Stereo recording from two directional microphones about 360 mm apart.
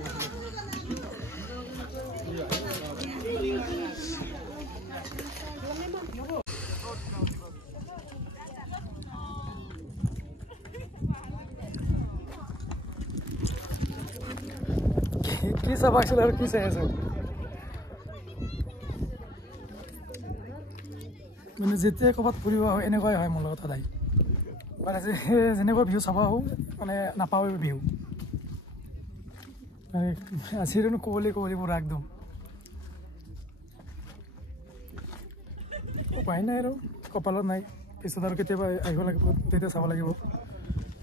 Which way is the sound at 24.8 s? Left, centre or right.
Centre.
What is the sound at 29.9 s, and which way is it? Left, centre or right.
Speech, centre.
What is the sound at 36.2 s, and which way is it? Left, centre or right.
Speech, centre.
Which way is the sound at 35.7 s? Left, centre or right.
Centre.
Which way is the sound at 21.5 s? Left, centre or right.
Centre.